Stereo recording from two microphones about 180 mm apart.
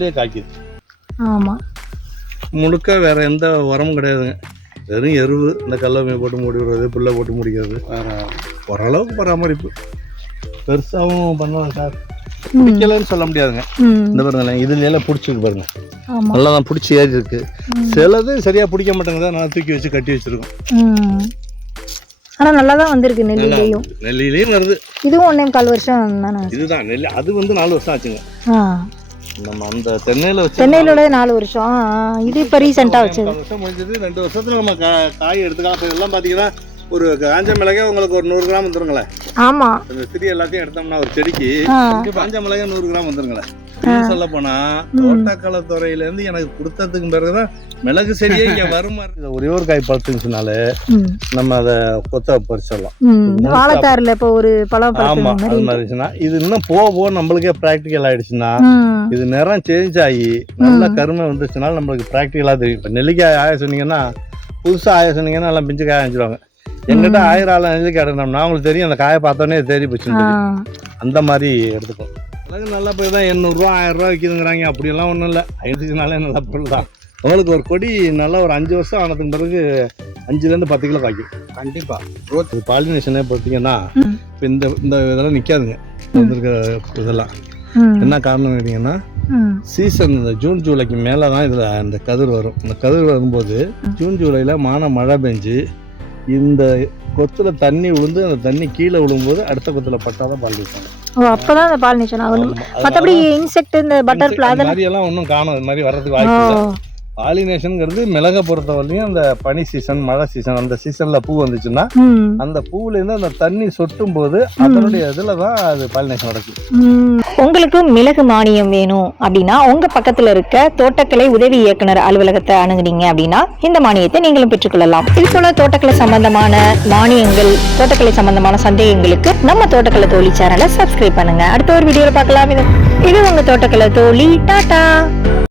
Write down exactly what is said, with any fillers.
காய்க்குது. ஆமா, முழுக்க வேற எந்த உரமும் கிடையாதுங்க. வெறும் எருவு, இந்த கல்லமையை போட்டு மூடி விடுறது, புல்லை போட்டு முடிக்கிறது. வேற ஓரளவுக்கு பராமரிப்பு பெருசாகவும் பண்ணலாம் சார். பிடிக்கலன்னு சொல்ல முடியாதுங்க. இந்த பாருங்க, இதுல எல்லாம் பிடிச்சிருக்கு பாருங்க, நல்லா தான் பிடிச்சி ஏறி இருக்கு. சிலது சரியா பிடிக்க மாட்டேங்குதா, நல்லா தூக்கி வச்சு கட்டி வச்சிருக்கோம். ஆனா நல்லா தான் வந்திருக்கு. நெல்லிலையும் நெல்லிலையும் வருது. இதுவும் ஒன்னே கால் வருஷம் தானே? இதுதான் நெல்லி. அது வந்து நாலு வருஷம் ஆச்சுங்க. நம்ம அந்த தென்னையில வச்சு தென்னையில நாலு வருஷம். இது இப்போ ரீசெண்டாக வச்சது. வருஷம் முடிஞ்சது. ரெண்டு வருஷத்துல நம்ம காய் எடுத்துக்கலாம். இப்போ எல்லாம் பார்த்தீங்கன்னா ஒரு காஞ்ச மிளகாய் உங்களுக்கு ஒரு நூறு கிராம் வந்துருங்களேன். ஆமா, இந்த திரி எல்லாத்தையும் எடுத்தோம்னா ஒரு செடிக்கு காஞ்ச மிளகாய் நூறு கிராம் வந்துருங்களேன். சொல்ல போனா தோட்டக்கலைத்துறையில இருந்து எனக்கு கொடுத்ததுக்கு பிறகுதான் மிளகு செடியே இங்க வருமா. ஒரே ஒரு காய் பழுத்துச்சுனாலே நம்ம அதை கொத்த பறிச்சிடலாம். வாழைத்தாறுல இப்போ ஒரு பழம். ஆமா, அது மாதிரிச்சுன்னா இது இன்னும் போக போக நம்மளுக்கே பிராக்டிக்கல் ஆயிடுச்சுன்னா இது நிறம் சேஞ்ச் ஆகி நல்ல கருமை வந்துச்சுனால நம்மளுக்கு பிராக்டிக்கலா தெரியும். இப்போ நெல்லிக்காய் ஆய சொன்னீங்கன்னா, புதுசா ஆய சொன்னீங்கன்னா நல்லா பிஞ்சு காய அனுப்பிச்சிடுவாங்க. எங்கிட்ட ஆயிரம் ஆள் நெல்லிக்காய் எடுக்கணும்னா அவங்களுக்கு தெரியும், அந்த காயை பார்த்தோன்னே தேடி போச்சு. அந்த மாதிரி எடுத்துக்கும். மிளகு நல்லா போய் தான் எண்ணூறுரூவா ஆயிரம் ரூபா விற்கிதுங்கிறாங்க. அப்படியெல்லாம் ஒன்றும் இல்லை, ஐந்துனாலே நல்ல பொருள் தான். உங்களுக்கு ஒரு கொடி நல்லா ஒரு அஞ்சு வருஷம் ஆனதுக்கு பிறகு அஞ்சுலேருந்து பத்து கிலோ காய்க்கும் கண்டிப்பாக. க்ரோத் பாலினேஷனே பார்த்தீங்கன்னா இப்போ இந்த இந்த இதெல்லாம் நிற்காதுங்க. வந்துருக்க இதெல்லாம் என்ன காரணம் கேட்டிங்கன்னா, சீசன் இந்த ஜூன் ஜூலைக்கு மேலே தான் இதில் அந்த கதிர் வரும். இந்த கதிர் வரும்போது ஜூன் ஜூலையில் மான மழை பெஞ்சு இந்த கொத்துல தண்ணி விழுந்து அந்த தண்ணி கீழே விழும்போது அடுத்த கொத்துல பட்டாதான் பாலினேஷன். ஓ, அப்பதான் அந்த பாலினேஷன் ஆகும். மற்றபடி இன்செக்ட் இந்த பட்டர்ஃப்ளை அதெல்லாம் எல்லாம் ஒன்றும் காணும். இது மாதிரி வர்றதுக்கு வாய்ப்பு இல்லை. பாலினேஷன்ங்கிறது மிளகை பொறுத்தவரையும் அந்த பனி சீசன், மழை சீசன், அந்த சீசன்ல பூ வந்துச்சுன்னா அந்த பூவுல இருந்து அந்த தண்ணி சொட்டும் போது அதனுடைய இதுலதான் அது பாலினேஷன் நடக்கும். உங்களுக்கு மிளகு மானியம் வேணும் அப்படின்னா உங்க பக்கத்துல இருக்க தோட்டக்கலை உதவி இயக்குனர் அலுவலகத்தை அணுகுனீங்க அப்படின்னா இந்த மானியத்தை நீங்களும் பெற்றுக்கொள்ளலாம். இது போல தோட்டக்கலை சம்பந்தமான மானியங்கள், தோட்டக்கலை சம்பந்தமான சந்தேகங்களுக்கு நம்ம தோட்டக்கலை தோழி சேனலை சப்ஸ்கிரைப் பண்ணுங்க. அடுத்த ஒரு வீடியோல பார்க்கலாம். இது உங்க தோட்டக்கலை தோழி. டாடா.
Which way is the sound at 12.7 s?
30° left (ahead or behind).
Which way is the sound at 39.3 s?
5° left (ahead or behind).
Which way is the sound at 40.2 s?
65° right (ahead or behind).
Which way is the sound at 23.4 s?
65° left (ahead or behind).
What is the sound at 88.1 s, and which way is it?
Speech, 65° right (ahead or behind).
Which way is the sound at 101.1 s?
5° left (ahead or behind).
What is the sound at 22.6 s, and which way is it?
Speech, centre (ahead or behind).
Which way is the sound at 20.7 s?
45° left (ahead or behind).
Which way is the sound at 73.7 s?
65° right (ahead or behind).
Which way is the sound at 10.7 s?
60° right (ahead or behind).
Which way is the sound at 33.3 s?
50° right (ahead or behind).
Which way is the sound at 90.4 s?
60° right (ahead or behind).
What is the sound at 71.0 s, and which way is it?
Speech, 10° right (ahead or behind).